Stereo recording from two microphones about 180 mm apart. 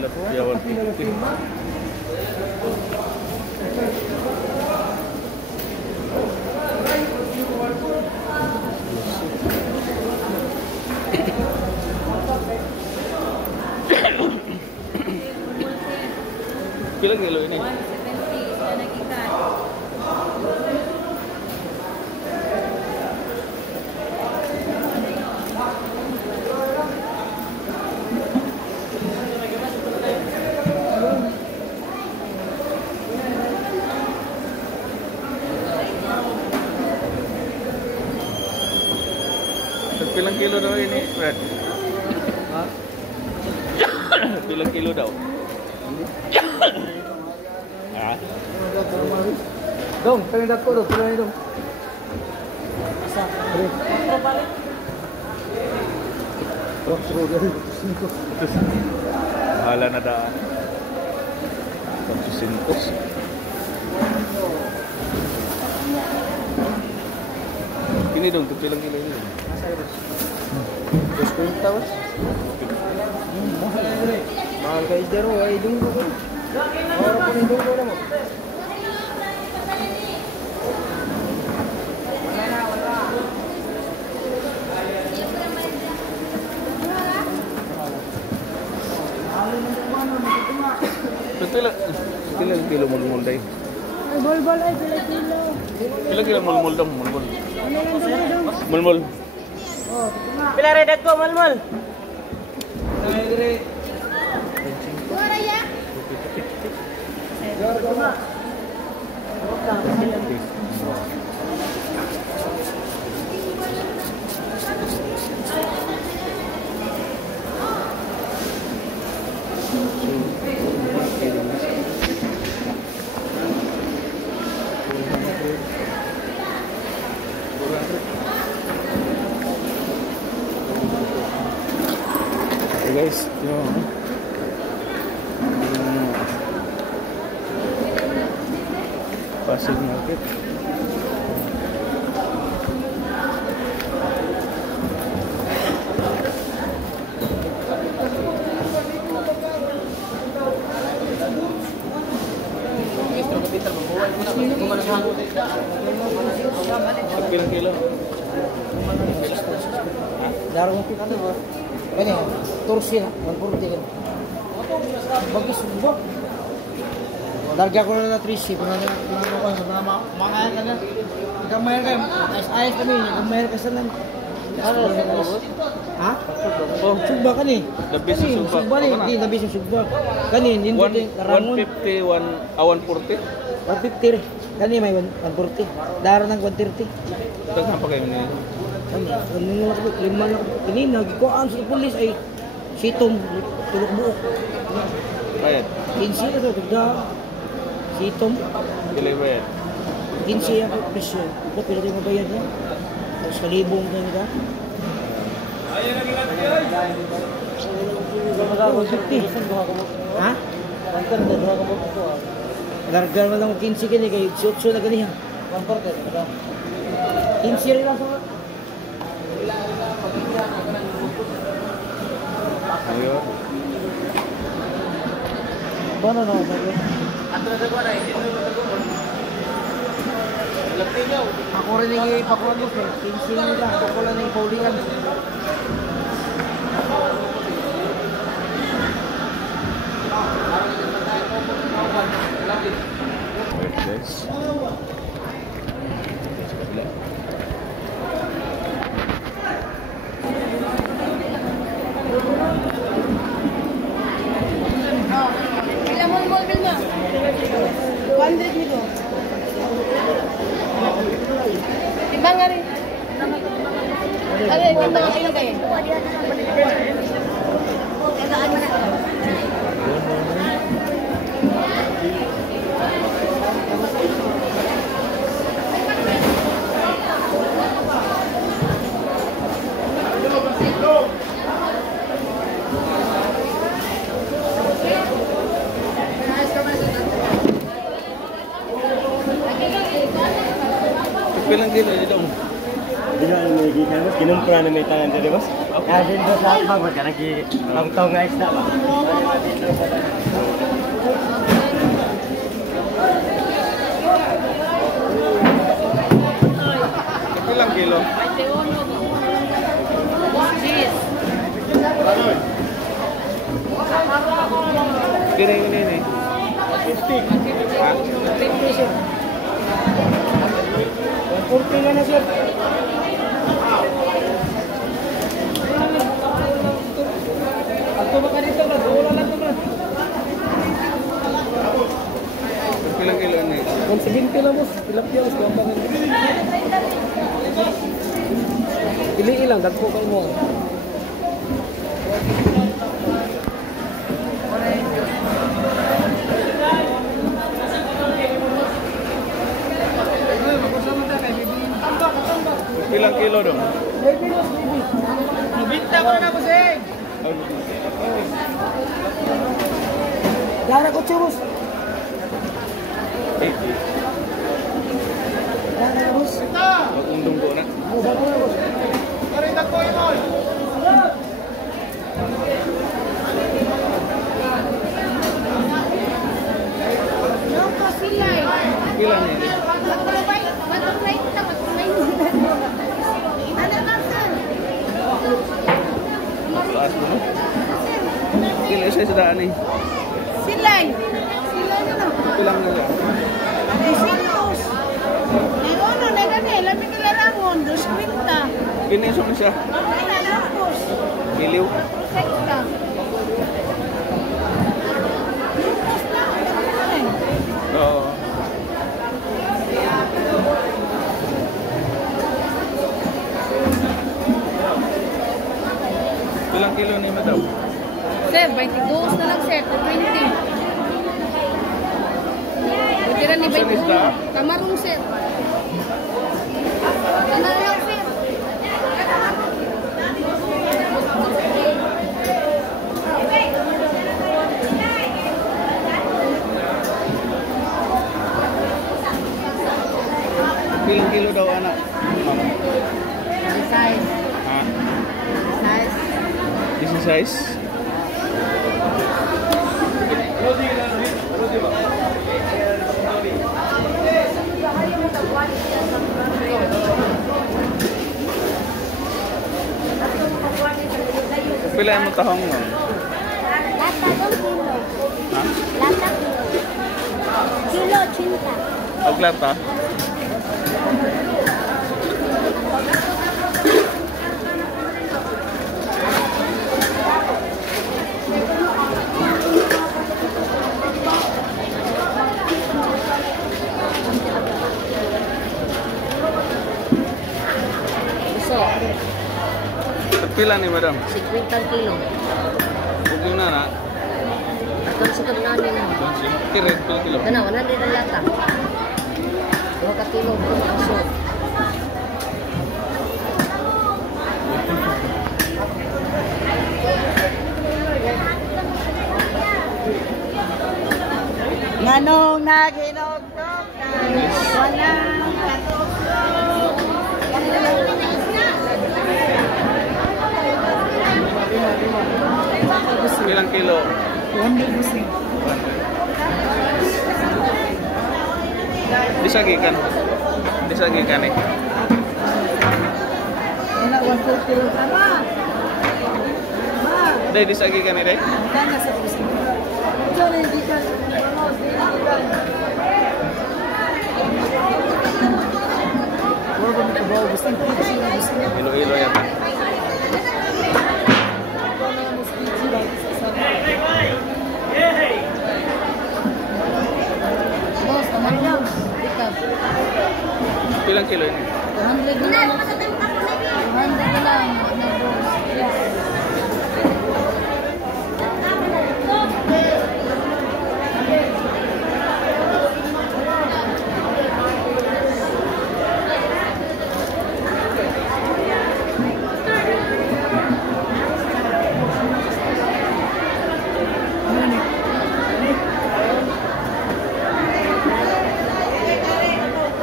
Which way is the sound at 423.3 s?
45° left (ahead or behind).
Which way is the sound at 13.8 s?
40° left (ahead or behind).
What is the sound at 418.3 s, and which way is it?
Chatter, 60° left (ahead or behind).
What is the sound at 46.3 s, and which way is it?
Cough, 30° left (ahead or behind).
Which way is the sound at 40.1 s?
20° left (ahead or behind).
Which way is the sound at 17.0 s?
40° left (ahead or behind).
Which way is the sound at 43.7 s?
25° left (ahead or behind).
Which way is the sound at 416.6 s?
40° left (ahead or behind).